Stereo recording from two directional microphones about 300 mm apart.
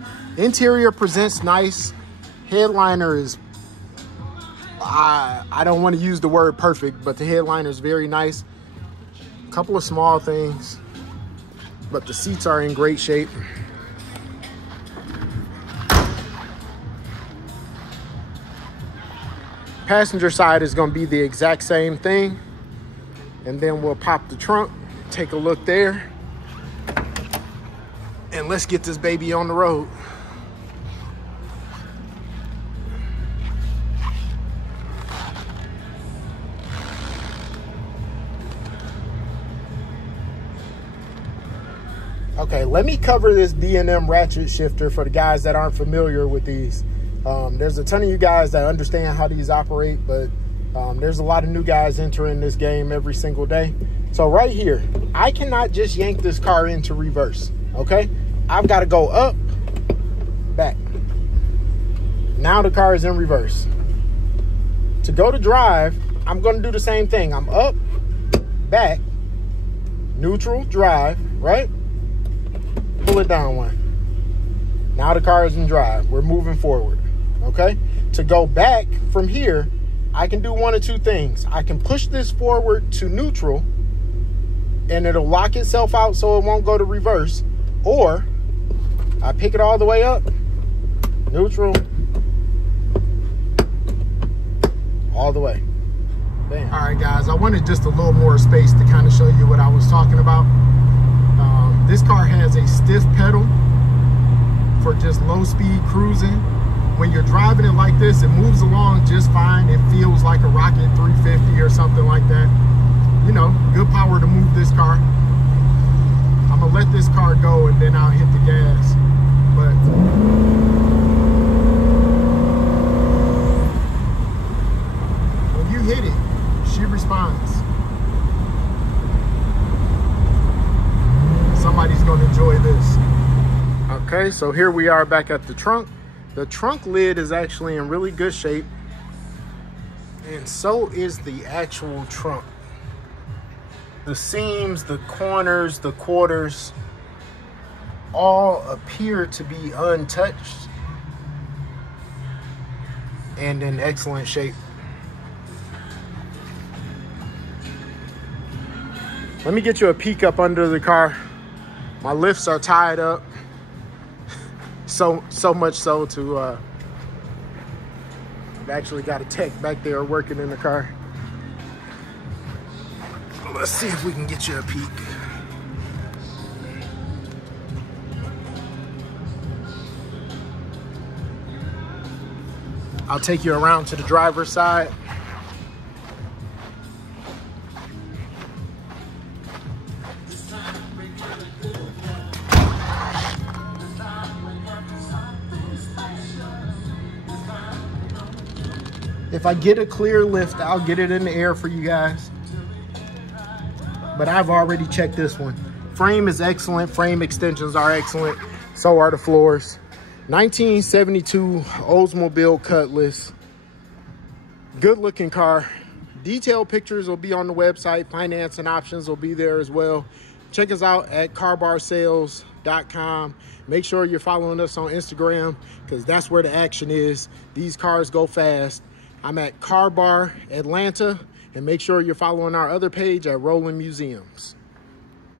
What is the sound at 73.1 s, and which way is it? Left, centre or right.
Speech, centre.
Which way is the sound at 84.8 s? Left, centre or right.
Centre.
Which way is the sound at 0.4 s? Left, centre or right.
Centre.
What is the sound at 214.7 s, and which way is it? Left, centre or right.
Speech, centre.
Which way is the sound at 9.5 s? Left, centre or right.
Centre.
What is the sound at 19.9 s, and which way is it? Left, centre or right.
Speech, centre.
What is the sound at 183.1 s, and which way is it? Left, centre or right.
Speech, centre.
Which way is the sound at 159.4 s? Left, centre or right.
Centre.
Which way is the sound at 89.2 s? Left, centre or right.
Centre.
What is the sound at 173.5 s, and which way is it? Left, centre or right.
Speech, centre.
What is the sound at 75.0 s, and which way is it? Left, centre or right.
Speech, centre.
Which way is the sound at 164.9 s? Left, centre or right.
Centre.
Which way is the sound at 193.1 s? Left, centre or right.
Centre.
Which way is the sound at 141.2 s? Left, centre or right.
Centre.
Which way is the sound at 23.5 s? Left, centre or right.
Centre.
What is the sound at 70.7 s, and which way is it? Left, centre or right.
Speech, centre.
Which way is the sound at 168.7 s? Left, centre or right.
Centre.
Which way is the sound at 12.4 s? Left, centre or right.
Centre.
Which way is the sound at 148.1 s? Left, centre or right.
Centre.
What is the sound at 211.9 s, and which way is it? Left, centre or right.
Speech, centre.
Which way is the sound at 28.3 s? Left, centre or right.
Centre.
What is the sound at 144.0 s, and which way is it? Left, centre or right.
Speech, centre.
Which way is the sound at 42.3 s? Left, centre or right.
Centre.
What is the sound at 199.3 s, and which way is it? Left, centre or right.
A man's voice, centre.